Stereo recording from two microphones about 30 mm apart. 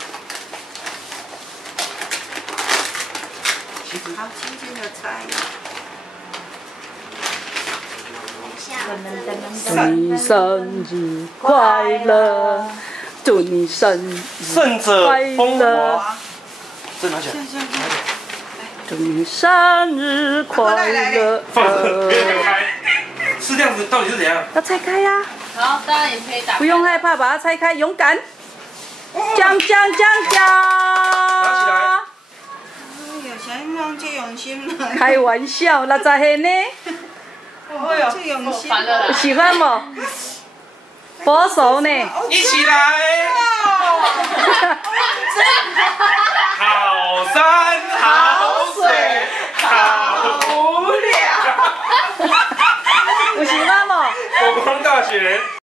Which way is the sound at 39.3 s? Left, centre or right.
Centre.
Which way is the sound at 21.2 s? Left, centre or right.
Centre.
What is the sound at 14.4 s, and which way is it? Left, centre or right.
Speech, centre.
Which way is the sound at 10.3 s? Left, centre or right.
Left.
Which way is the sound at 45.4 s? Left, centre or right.
Centre.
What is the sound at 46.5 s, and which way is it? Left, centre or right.
Speech, centre.